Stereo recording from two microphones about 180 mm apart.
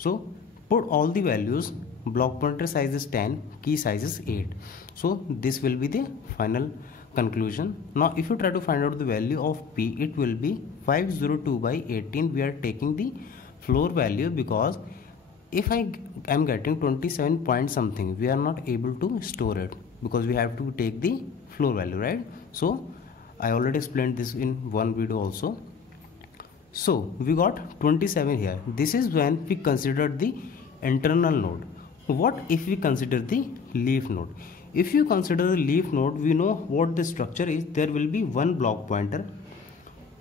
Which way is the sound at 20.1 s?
55° left (ahead or behind).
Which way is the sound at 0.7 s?
50° left (ahead or behind).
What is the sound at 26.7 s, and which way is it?
Speech, 55° left (ahead or behind).